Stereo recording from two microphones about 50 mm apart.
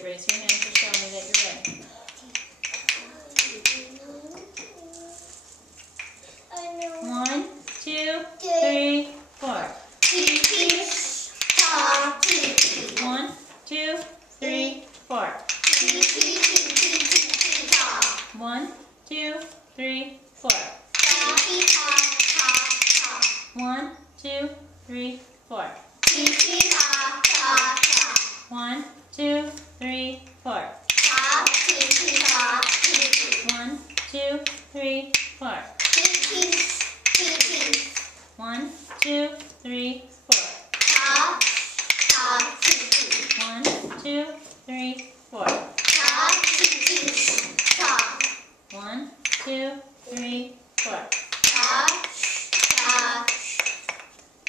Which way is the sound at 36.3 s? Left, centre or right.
Centre.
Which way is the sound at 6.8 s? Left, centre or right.
Centre.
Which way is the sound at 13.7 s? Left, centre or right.
Right.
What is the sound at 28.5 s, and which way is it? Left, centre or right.
Speech, right.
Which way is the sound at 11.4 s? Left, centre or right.
Centre.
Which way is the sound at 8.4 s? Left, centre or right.
Centre.